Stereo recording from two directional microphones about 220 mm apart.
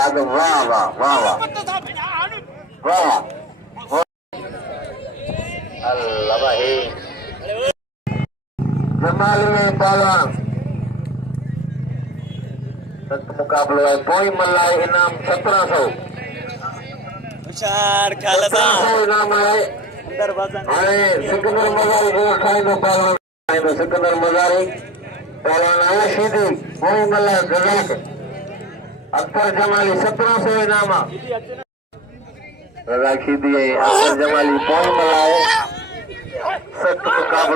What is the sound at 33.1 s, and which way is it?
A man's voice, 10° right (ahead or behind).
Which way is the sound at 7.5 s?
35° right (ahead or behind).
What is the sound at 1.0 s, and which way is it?
Speech, 15° right (ahead or behind).